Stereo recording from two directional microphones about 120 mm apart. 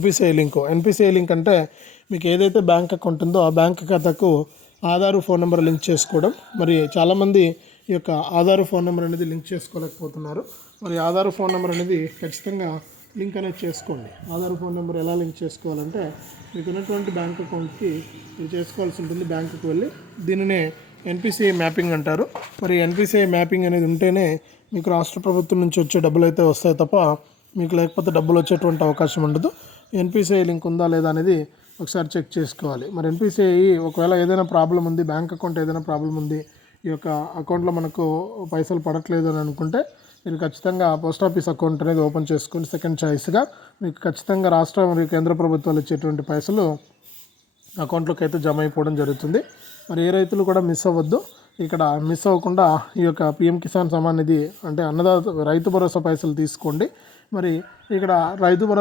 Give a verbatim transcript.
NPCI link NPCI link అంటే మీకు ఏదైతే బ్యాంక్ అకౌంట్ ఉందో ఆ బ్యాంక్ ఖాతాకు ఆధార్ ఫోన్ నెంబర్ లింక్ చేసుకోవడం. మరి చాలామంది ఈ యొక్క ఆధార్ ఫోన్ నెంబర్ అనేది లింక్ చేసుకోలేకపోతున్నారు. మరి ఆధార్ ఫోన్ నెంబర్ అనేది ఖచ్చితంగా లింక్ అనేది చేసుకోండి. ఆధార్ ఫోన్ నెంబర్ ఎలా లింక్ చేసుకోవాలంటే మీకు ఉన్నటువంటి బ్యాంక్ అకౌంట్కి మీరు చేసుకోవాల్సి ఉంటుంది. బ్యాంకుకి వెళ్ళి దీనినే ఎన్పిసిఐ మ్యాపింగ్ అంటారు. మరి ఎన్పిసిఐ మ్యాపింగ్ అనేది ఉంటేనే మీకు రాష్ట్ర ప్రభుత్వం నుంచి వచ్చే డబ్బులు అయితే వస్తాయి తప్ప మీకు లేకపోతే డబ్బులు వచ్చేటువంటి అవకాశం ఉండదు. ఎన్పిసిఐ లింక్ ఉందా లేదా అనేది ఒకసారి చెక్ చేసుకోవాలి. మరి ఎన్పిసిఐ ఒకవేళ ఏదైనా ప్రాబ్లం ఉంది, బ్యాంక్ అకౌంట్ ఏదైనా ప్రాబ్లం ఉంది, ఈ యొక్క అకౌంట్లో మనకు పైసలు పడట్లేదు అని అనుకుంటే మీరు ఖచ్చితంగా పోస్ట్ ఆఫీస్ అకౌంట్ అనేది ఓపెన్ చేసుకుని సెకండ్ చాయిస్గా మీకు ఖచ్చితంగా రాష్ట్ర మరియు కేంద్ర ప్రభుత్వాలు ఇచ్చేటువంటి పైసలు అకౌంట్లోకి అయితే జమ అయిపోవడం జరుగుతుంది. మరి ఏ రైతులు కూడా మిస్ అవ్వద్దు. ఇక్కడ మిస్ అవ్వకుండా ఈ యొక్క పిఎం కిసాన్ సమ్మాన్ నిధి అంటే అన్నదాత రైతు భరోసా పైసలు తీసుకోండి. మరి ఇక్కడ రైతు భరోసా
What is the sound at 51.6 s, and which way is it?
Speech, 50° left (ahead or behind).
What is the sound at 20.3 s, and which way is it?
Speech, 90° right.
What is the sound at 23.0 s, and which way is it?
Speech, 85° left.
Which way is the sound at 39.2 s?
35° left (ahead or behind).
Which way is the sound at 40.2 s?
45° left (ahead or behind).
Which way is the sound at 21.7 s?
15° left (ahead or behind).